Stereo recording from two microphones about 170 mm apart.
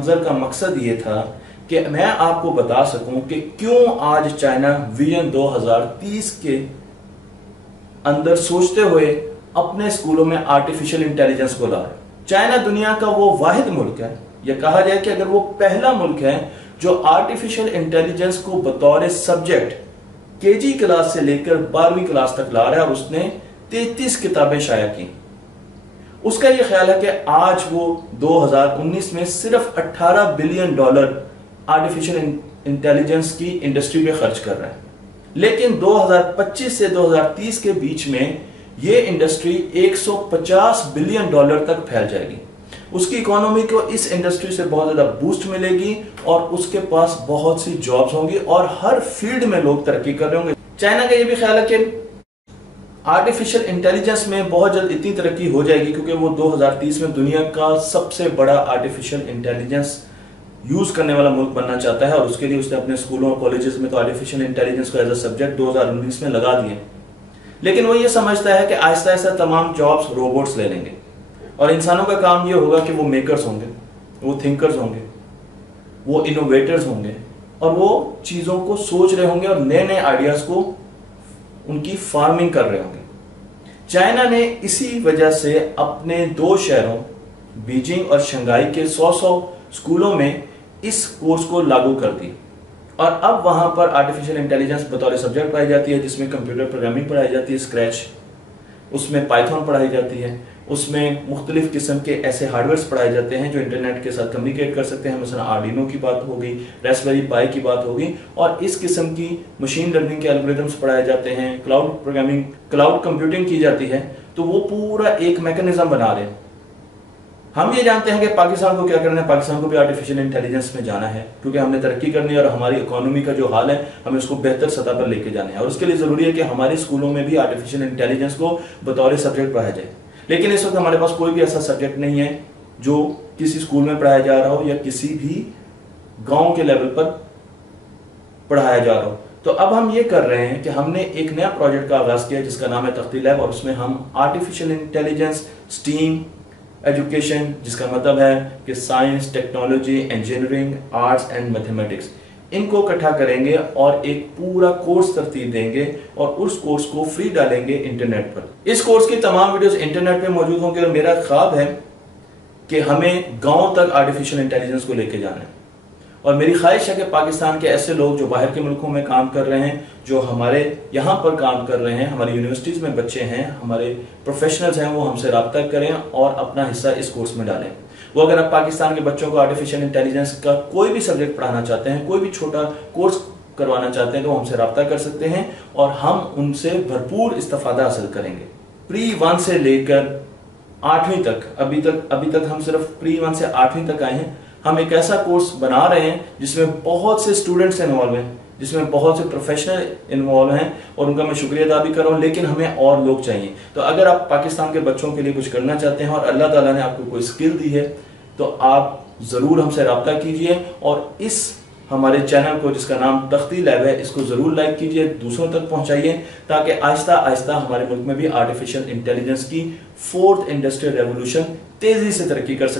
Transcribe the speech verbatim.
मंजर का मकसद ये था कि मैं आपको बता सकूं कि क्यों आज चाइना विजन दो हज़ार तीस के अंदर सोचते हुए अपने स्कूलों में आर्टिफिशियल इंटेलिजेंस को ला रहा है। चाइना दुनिया का वो वाहिद मुल्क है, यह कहा जाए कि अगर वो पहला मुल्क है जो आर्टिफिशियल इंटेलिजेंस को बतौर सब्जेक्ट केजी क्लास से लेकर बारहवीं क्लास तक ला रहा है और उसने तैंतीस किताबें शाया की। उसका यह ख्याल है कि आज वो दो हज़ार उन्नीस में सिर्फ अठारह बिलियन डॉलर आर्टिफिशियल इंटेलिजेंस की इंडस्ट्री पे खर्च कर रहा है, लेकिन दो हज़ार पच्चीस से दो हज़ार तीस के बीच में ये इंडस्ट्री एक सौ पचास बिलियन डॉलर तक फैल जाएगी। उसकी इकोनॉमी को इस इंडस्ट्री से बहुत ज्यादा बूस्ट मिलेगी और उसके पास बहुत सी जॉब्स होंगी और हर फील्ड में लोग तरक्की कर रहे होंगे। चाइना का ये भी ख्याल है कि आर्टिफिशियल इंटेलिजेंस में बहुत जल्द इतनी तरक्की हो जाएगी क्योंकि वो दो हज़ार तीस में दुनिया का सबसे बड़ा आर्टिफिशियल इंटेलिजेंस यूज करने वाला मुल्क बनना चाहता है और उसके लिए उसने अपने स्कूलों और कॉलेजेस में तो आर्टिफिशियल इंटेलिजेंस को एज अ सब्जेक्ट दो हज़ार उन्नीस में लगा दिए। लेकिन वो ये समझता है कि आहिस्ता आहिस्ता तमाम जॉब्स रोबोट्स ले लेंगे और इंसानों का काम ये होगा कि वो मेकर्स होंगे, वो थिंकर्स होंगे, वो इनोवेटर्स होंगे और वो चीजों को सोच रहे होंगे और नए नए आइडियाज को उनकी फार्मिंग कर रहे होंगे। चाइना ने इसी वजह से अपने दो शहरों बीजिंग और शंघाई के सौ सौ स्कूलों में इस कोर्स को लागू कर दी और अब वहां पर आर्टिफिशियल इंटेलिजेंस बतौर सब्जेक्ट पढ़ाई जाती है, जिसमें कंप्यूटर प्रोग्रामिंग पढ़ाई जाती है, स्क्रैच, उसमें पाइथन पढ़ाई जाती है, उसमें मुख्तलिफ किस्म के ऐसे हार्डवेयर पढ़ाए जाते हैं जो इंटरनेट के साथ कम्युनिकेट कर सकते हैं। मसलन आर्डिनो की बात होगी, रास्पबेरी पाई की बात होगी और इस किस्म की मशीन लर्निंग के एल्गोरिथम्स पढ़ाए जाते हैं, क्लाउड प्रोग्रामिंग, क्लाउड कंप्यूटिंग की जाती है। तो वो पूरा एक मैकेनिज्म बना रहे हैं। हम ये जानते हैं कि पाकिस्तान को क्या करना है, पाकिस्तान को भी आर्टिफिशियल इंटेलिजेंस में जाना है क्योंकि हमने तरक्की करनी है और हमारी इकोनॉमी का जो हाल है हमें उसको बेहतर सतह पर लेके जाना है और उसके लिए जरूरी है कि हमारे स्कूलों में भी आर्टिफिशियल इंटेलिजेंस को बतौर सब्जेक्ट पढ़ाया जाए। लेकिन इस वक्त हमारे पास कोई भी ऐसा सब्जेक्ट नहीं है जो किसी स्कूल में पढ़ाया जा रहा हो या किसी भी गांव के लेवल पर पढ़ाया जा रहा हो। तो अब हम ये कर रहे हैं कि हमने एक नया प्रोजेक्ट का आगाज किया जिसका नाम है तख्ती लैब और उसमें हम आर्टिफिशियल इंटेलिजेंस, स्टीम एजुकेशन, जिसका मतलब है कि science, technology, engineering, arts and mathematics, इनको इकट्ठा करेंगे और एक पूरा कोर्स तरतीब देंगे और उस कोर्स को फ्री डालेंगे इंटरनेट पर। इस कोर्स की तमाम वीडियोस इंटरनेट पे मौजूद होंगे और मेरा ख्वाब है कि हमें गांव तक आर्टिफिशियल इंटेलिजेंस को लेके जाना है और मेरी ख्वाहिश है कि पाकिस्तान के ऐसे लोग जो बाहर के मुल्कों में काम कर रहे हैं, जो हमारे यहाँ पर काम कर रहे हैं, हमारी यूनिवर्सिटीज में बच्चे हैं, हमारे प्रोफेशनल्स हैं, वो हमसे रब्ता करें और अपना हिस्सा इस कोर्स में डालें। वो अगर आप पाकिस्तान के बच्चों को आर्टिफिशियल इंटेलिजेंस का कोई भी सब्जेक्ट पढ़ाना चाहते हैं, कोई भी छोटा कोर्स करवाना चाहते हैं तो हमसे रब्ता कर सकते हैं और हम उनसे भरपूर इस्तेफादा हासिल करेंगे। प्री वन से लेकर आठवीं तक, अभी तक अभी तक हम सिर्फ प्री वन से आठवीं तक आए हैं। हम एक ऐसा कोर्स बना रहे हैं जिसमें बहुत से स्टूडेंट्स इन्वॉल्व हैं, जिसमें बहुत से प्रोफेशनल इन्वॉल्व हैं और उनका मैं शुक्रिया अदा भी कर रहा हूं, लेकिन हमें और लोग चाहिए। तो अगर आप पाकिस्तान के बच्चों के लिए कुछ करना चाहते हैं और अल्लाह ताला ने आपको कोई स्किल दी है तो आप जरूर हमसे रब्ता कीजिए और इस हमारे चैनल को जिसका नाम तख्ती लैब है इसको जरूर लाइक कीजिए, दूसरों तक पहुंचाइए ताकि आहिस्ता आहिस्ता हमारे मुल्क में भी आर्टिफिशियल इंटेलिजेंस की फोर्थ इंडस्ट्रियल रेवोल्यूशन तेजी से तरक्की कर सके।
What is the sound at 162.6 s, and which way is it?
Speech, 5° right (ahead or behind).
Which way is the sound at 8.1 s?
5° right (ahead or behind).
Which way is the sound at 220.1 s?
30° right (ahead or behind).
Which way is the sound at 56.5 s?
5° right (ahead or behind).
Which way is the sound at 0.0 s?
5° right (ahead or behind).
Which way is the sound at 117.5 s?
5° right (ahead or behind).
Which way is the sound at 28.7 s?
5° right (ahead or behind).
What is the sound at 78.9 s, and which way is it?
A man's voice, 5° right (ahead or behind).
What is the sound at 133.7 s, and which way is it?
A man's voice, 10° right (ahead or behind).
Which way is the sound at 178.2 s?
5° right (ahead or behind).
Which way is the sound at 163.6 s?
15° right (ahead or behind).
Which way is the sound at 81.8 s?
5° right (ahead or behind).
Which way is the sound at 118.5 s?
15° right (ahead or behind).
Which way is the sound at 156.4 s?
Centre (ahead or behind).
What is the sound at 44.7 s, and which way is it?
A man's voice, 10° right (ahead or behind).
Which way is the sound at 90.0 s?
5° right (ahead or behind).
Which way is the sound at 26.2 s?
5° right (ahead or behind).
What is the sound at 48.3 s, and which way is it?
Speech, 5° right (ahead or behind).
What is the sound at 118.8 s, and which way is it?
A man's voice, 5° right (ahead or behind).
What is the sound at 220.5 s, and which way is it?
A man's voice, 10° right (ahead or behind).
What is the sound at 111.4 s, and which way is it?
A man's voice, 5° right (ahead or behind).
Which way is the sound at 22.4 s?
5° right (ahead or behind).